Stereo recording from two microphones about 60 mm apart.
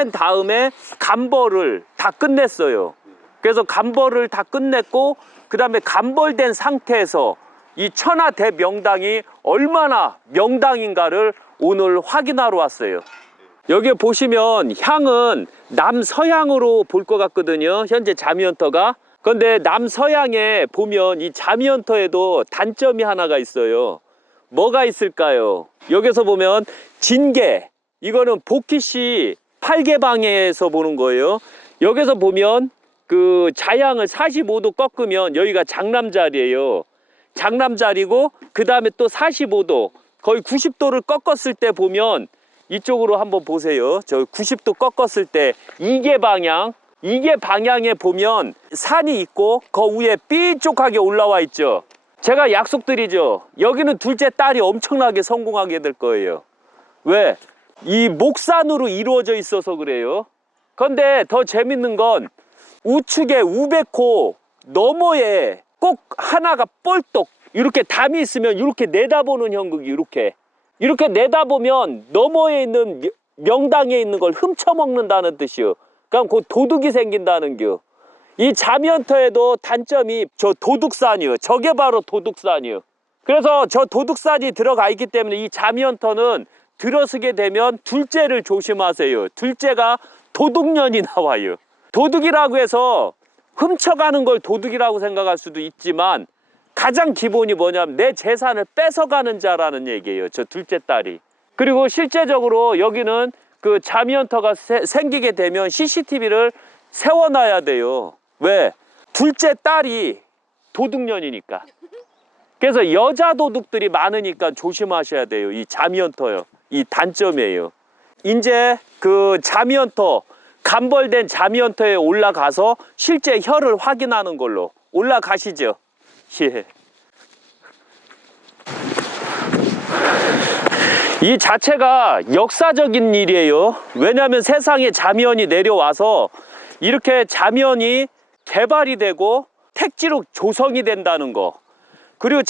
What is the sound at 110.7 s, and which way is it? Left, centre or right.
Speech, right.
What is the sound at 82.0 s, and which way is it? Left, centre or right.
Speech, centre.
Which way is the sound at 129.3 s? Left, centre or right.
Right.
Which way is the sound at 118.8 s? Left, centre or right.
Right.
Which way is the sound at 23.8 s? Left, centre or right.
Right.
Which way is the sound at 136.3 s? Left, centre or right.
Right.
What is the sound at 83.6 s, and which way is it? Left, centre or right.
Speech, right.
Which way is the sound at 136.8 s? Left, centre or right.
Right.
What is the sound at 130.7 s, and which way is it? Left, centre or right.
Speech, right.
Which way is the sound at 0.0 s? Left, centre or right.
Right.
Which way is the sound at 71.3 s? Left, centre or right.
Right.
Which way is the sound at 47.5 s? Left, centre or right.
Right.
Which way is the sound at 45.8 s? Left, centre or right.
Right.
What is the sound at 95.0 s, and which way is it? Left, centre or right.
Speech, right.